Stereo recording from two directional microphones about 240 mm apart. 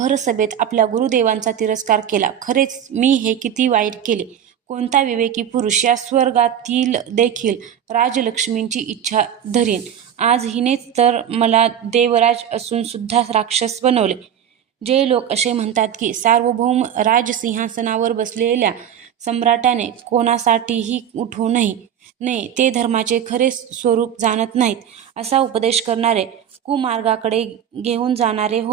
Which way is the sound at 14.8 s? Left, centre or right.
Right.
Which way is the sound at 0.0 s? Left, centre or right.
Right.